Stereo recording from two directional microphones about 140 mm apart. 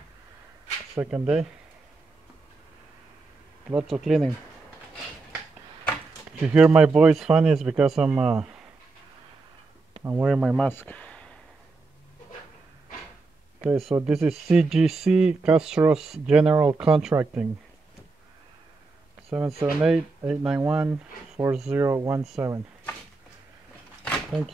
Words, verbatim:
Second day. Lots of cleaning. If you hear my voice funny, it's because I'm uh, I'm wearing my mask. Okay, so this is C G C Castros General Contracting. seven seven eight, eight nine one, four zero one seven. Thank you.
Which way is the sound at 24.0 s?
Centre (ahead or behind).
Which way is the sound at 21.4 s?
30° right (ahead or behind).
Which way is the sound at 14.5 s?
5° right (ahead or behind).